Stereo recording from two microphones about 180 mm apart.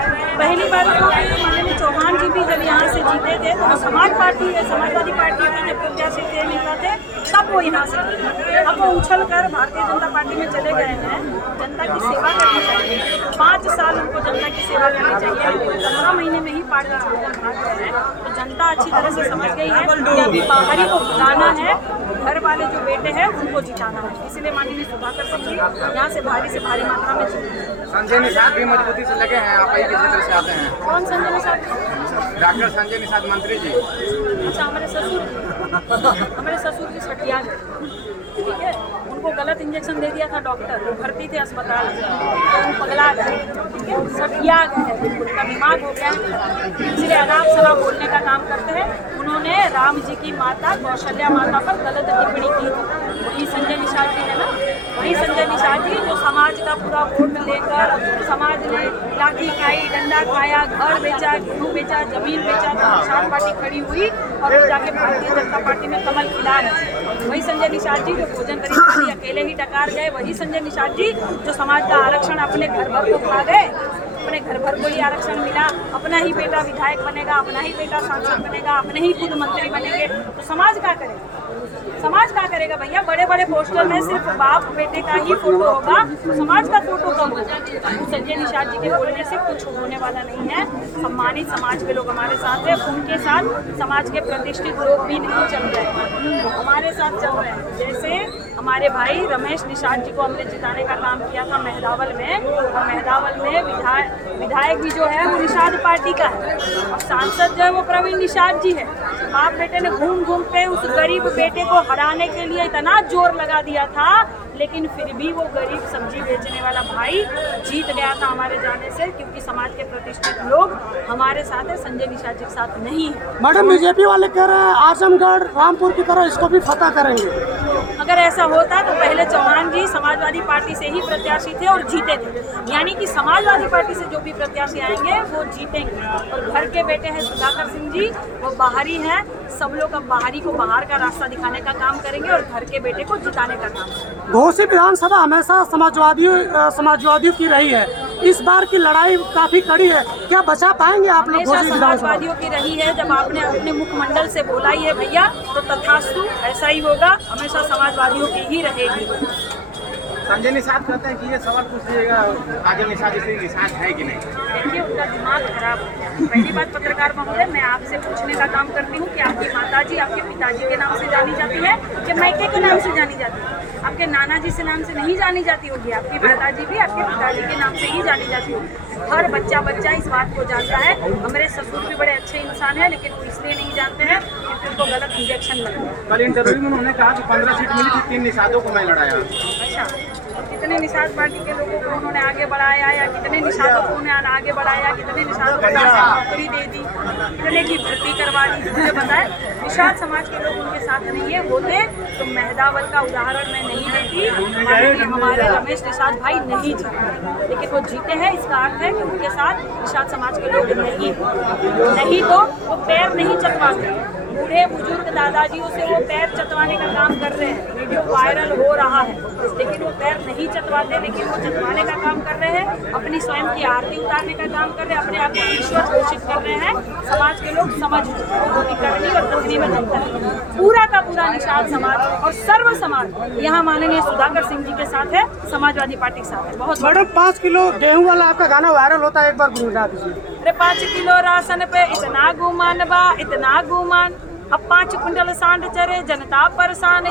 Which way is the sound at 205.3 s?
5° right (ahead or behind).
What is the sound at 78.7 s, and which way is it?
Speech, 5° right (ahead or behind).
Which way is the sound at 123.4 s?
25° right (ahead or behind).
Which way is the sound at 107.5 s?
Centre (ahead or behind).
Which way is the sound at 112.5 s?
5° left (ahead or behind).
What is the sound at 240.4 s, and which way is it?
Speech, centre (ahead or behind).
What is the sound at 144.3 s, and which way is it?
Speech, 25° right (ahead or behind).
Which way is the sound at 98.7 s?
Centre (ahead or behind).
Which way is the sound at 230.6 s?
5° right (ahead or behind).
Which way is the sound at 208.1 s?
5° right (ahead or behind).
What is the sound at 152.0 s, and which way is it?
Speech, centre (ahead or behind).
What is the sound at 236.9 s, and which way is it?
Speech, 30° right (ahead or behind).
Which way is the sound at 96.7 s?
25° left (ahead or behind).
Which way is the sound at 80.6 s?
10° right (ahead or behind).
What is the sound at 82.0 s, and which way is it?
Speech, 5° right (ahead or behind).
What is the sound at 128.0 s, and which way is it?
Speech, centre (ahead or behind).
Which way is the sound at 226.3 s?
5° right (ahead or behind).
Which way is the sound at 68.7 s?
20° left (ahead or behind).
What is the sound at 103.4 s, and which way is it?
Speech, centre (ahead or behind).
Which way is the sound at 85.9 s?
Centre (ahead or behind).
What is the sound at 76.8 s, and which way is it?
Speech, 5° right (ahead or behind).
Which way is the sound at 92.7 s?
5° left (ahead or behind).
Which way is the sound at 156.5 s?
5° right (ahead or behind).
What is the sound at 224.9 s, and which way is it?
Speech, 5° right (ahead or behind).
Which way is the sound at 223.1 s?
Centre (ahead or behind).